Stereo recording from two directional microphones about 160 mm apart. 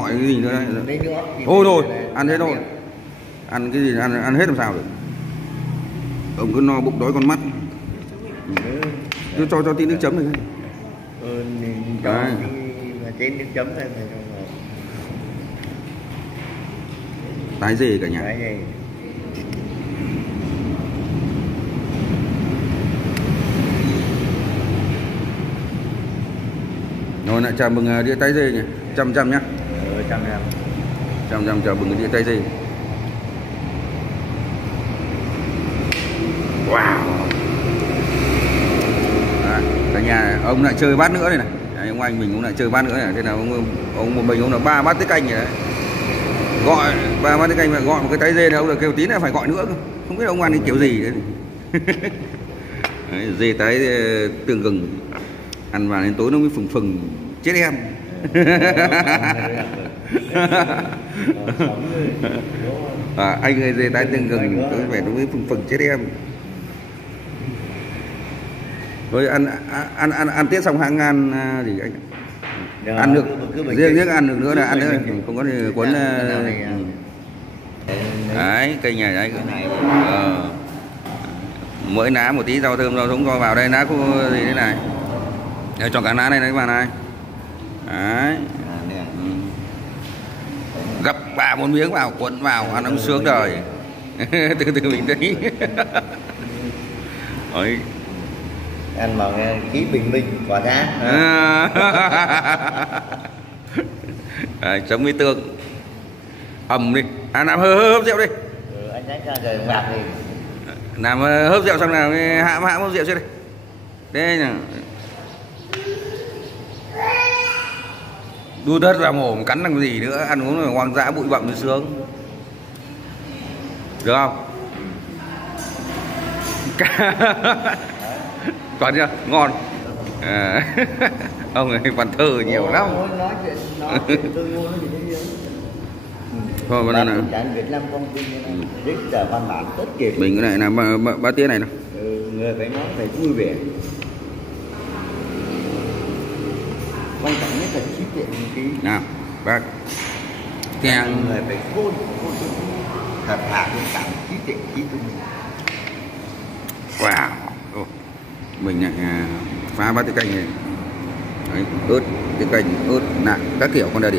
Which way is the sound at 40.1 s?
Centre (ahead or behind).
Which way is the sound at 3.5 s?
5° left (ahead or behind).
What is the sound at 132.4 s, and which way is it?
Speech, 20° left (ahead or behind).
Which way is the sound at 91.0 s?
5° right (ahead or behind).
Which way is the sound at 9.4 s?
5° left (ahead or behind).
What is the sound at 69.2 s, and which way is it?
A man's voice, centre (ahead or behind).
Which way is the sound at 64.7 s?
Centre (ahead or behind).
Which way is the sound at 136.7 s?
10° left (ahead or behind).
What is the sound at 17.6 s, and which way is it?
A man's voice, 5° left (ahead or behind).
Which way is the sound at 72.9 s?
5° left (ahead or behind).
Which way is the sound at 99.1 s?
20° left (ahead or behind).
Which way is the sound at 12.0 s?
10° left (ahead or behind).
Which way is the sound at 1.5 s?
Centre (ahead or behind).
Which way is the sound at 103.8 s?
Centre (ahead or behind).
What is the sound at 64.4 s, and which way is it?
A man's voice, 15° left (ahead or behind).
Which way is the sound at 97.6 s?
Centre (ahead or behind).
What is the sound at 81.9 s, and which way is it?
Speech, 5° right (ahead or behind).